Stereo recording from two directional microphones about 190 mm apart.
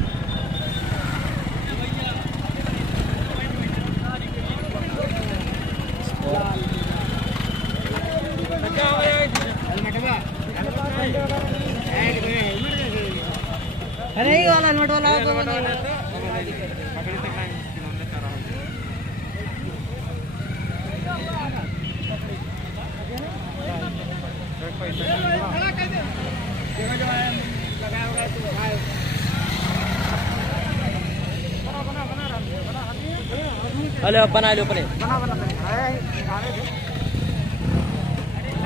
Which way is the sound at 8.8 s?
20° left (ahead or behind).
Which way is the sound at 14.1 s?
40° right (ahead or behind).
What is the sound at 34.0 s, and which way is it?
Speech, 10° right (ahead or behind).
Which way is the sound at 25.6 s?
55° left (ahead or behind).